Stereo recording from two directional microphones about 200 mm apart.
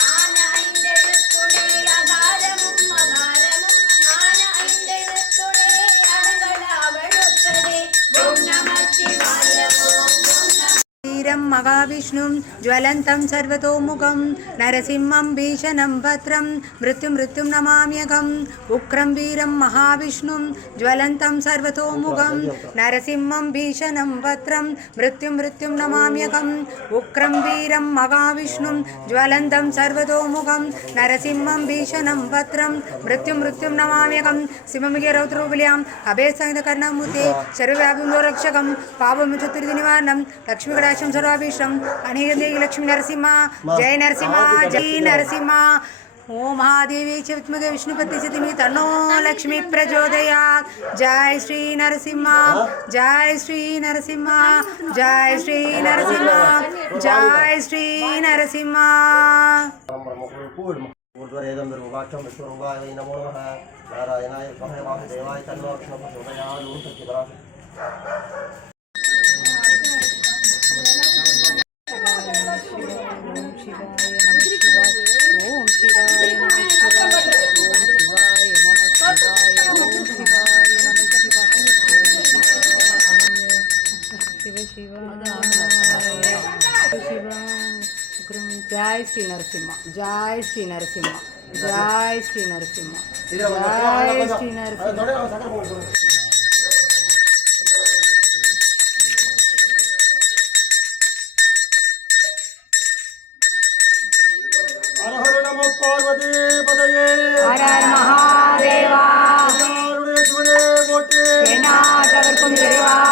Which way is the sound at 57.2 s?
20° left (ahead or behind).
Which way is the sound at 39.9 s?
15° left (ahead or behind).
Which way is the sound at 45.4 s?
15° left (ahead or behind).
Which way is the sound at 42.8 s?
15° left (ahead or behind).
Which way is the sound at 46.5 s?
15° left (ahead or behind).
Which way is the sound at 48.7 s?
30° left (ahead or behind).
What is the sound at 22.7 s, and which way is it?
A woman's voice, 10° left (ahead or behind).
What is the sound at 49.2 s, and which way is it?
A man's voice, 15° left (ahead or behind).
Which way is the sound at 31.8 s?
15° left (ahead or behind).